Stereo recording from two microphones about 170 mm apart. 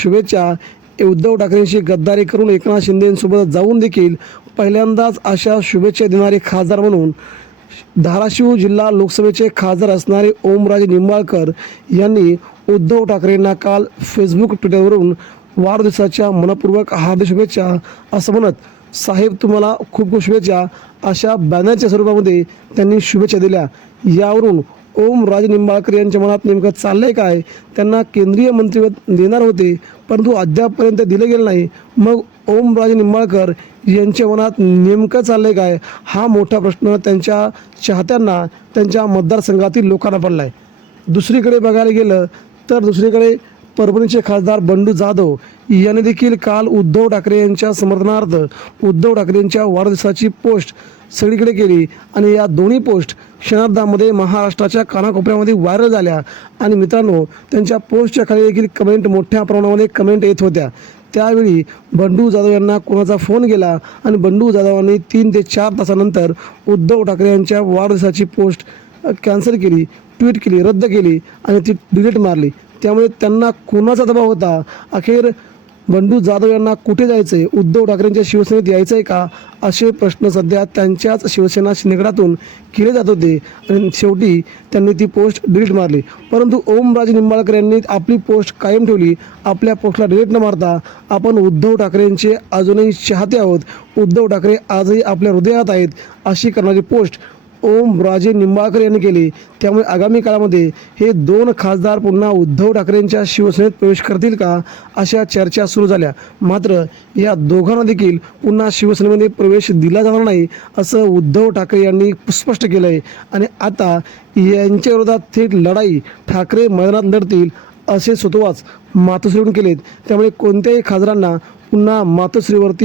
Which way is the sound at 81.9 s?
45° right (ahead or behind).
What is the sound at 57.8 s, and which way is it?
Speech, 55° right (ahead or behind).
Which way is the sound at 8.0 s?
45° right (ahead or behind).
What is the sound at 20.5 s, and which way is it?
Speech, 45° right (ahead or behind).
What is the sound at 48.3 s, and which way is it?
A man's voice, 75° right (ahead or behind).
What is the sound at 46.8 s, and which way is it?
Speech, 40° right (ahead or behind).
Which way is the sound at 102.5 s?
45° right (ahead or behind).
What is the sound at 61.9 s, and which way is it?
A man's voice, 40° right (ahead or behind).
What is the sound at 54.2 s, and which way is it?
Speech, 50° right (ahead or behind).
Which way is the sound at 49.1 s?
45° right (ahead or behind).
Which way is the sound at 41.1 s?
40° right (ahead or behind).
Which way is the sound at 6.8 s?
25° right (ahead or behind).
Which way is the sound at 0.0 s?
40° right (ahead or behind).